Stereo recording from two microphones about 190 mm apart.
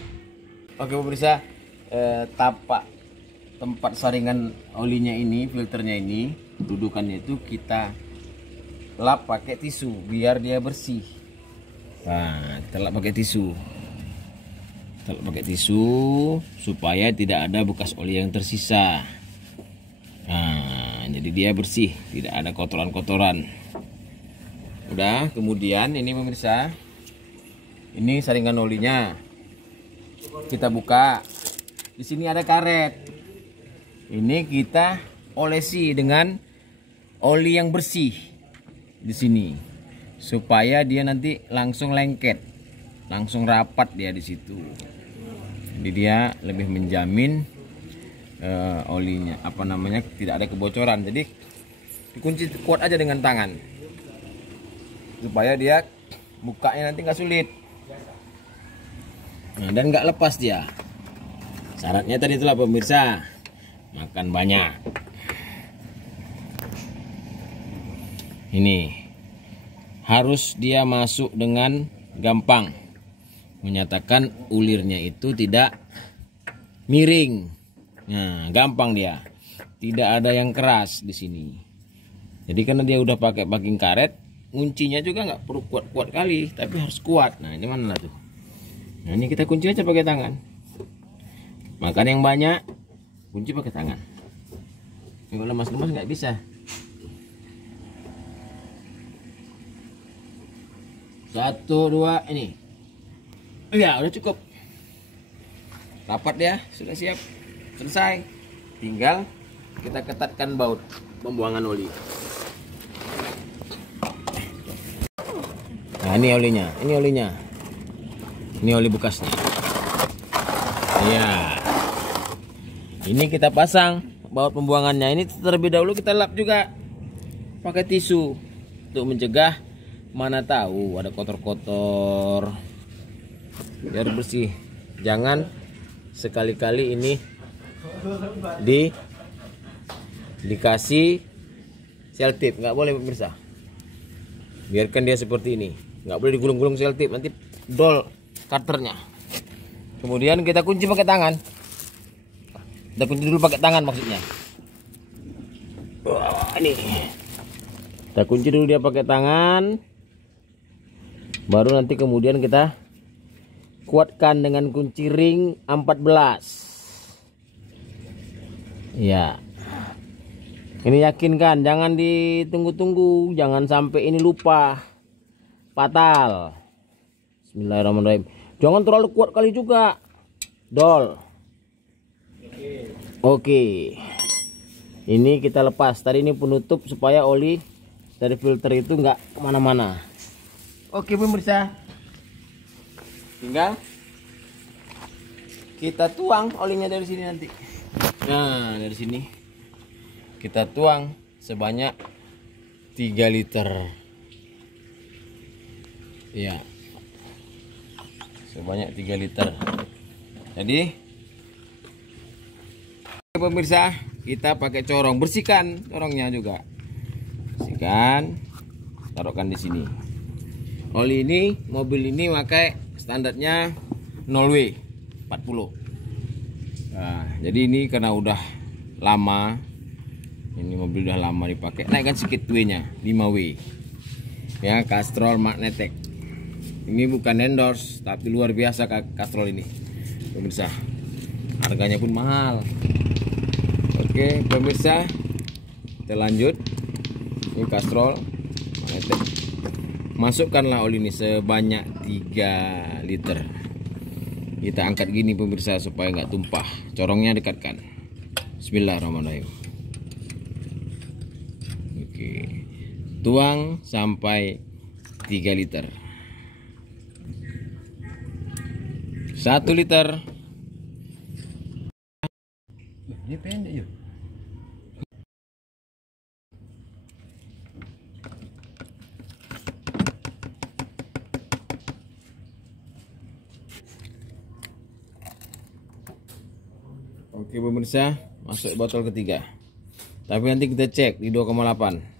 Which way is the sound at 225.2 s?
55° left (ahead or behind).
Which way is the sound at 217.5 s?
40° left (ahead or behind).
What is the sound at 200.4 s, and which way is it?
Speech, 55° left (ahead or behind).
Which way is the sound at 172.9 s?
60° left (ahead or behind).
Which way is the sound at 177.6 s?
45° left (ahead or behind).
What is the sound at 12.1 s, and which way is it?
Speech, 65° left (ahead or behind).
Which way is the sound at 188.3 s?
50° left (ahead or behind).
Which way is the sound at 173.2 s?
45° left (ahead or behind).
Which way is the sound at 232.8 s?
60° left (ahead or behind).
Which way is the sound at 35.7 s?
80° left.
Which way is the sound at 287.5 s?
50° left (ahead or behind).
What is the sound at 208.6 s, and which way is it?
Speech, 50° left (ahead or behind).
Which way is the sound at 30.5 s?
20° left (ahead or behind).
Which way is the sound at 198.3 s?
65° left (ahead or behind).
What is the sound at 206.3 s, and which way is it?
Speech, 50° left (ahead or behind).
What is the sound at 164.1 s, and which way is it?
Speech, 40° left (ahead or behind).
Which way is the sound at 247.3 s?
65° left (ahead or behind).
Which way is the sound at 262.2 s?
45° left (ahead or behind).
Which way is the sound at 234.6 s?
65° left (ahead or behind).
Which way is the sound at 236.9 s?
65° left (ahead or behind).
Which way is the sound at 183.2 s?
40° left (ahead or behind).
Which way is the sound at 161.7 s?
50° left (ahead or behind).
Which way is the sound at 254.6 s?
50° left (ahead or behind).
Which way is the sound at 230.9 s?
50° left (ahead or behind).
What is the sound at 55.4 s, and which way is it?
Speech, 60° left (ahead or behind).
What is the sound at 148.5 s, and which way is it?
Speech, 20° left (ahead or behind).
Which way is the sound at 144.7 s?
35° left (ahead or behind).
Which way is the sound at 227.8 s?
60° left (ahead or behind).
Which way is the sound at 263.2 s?
50° left (ahead or behind).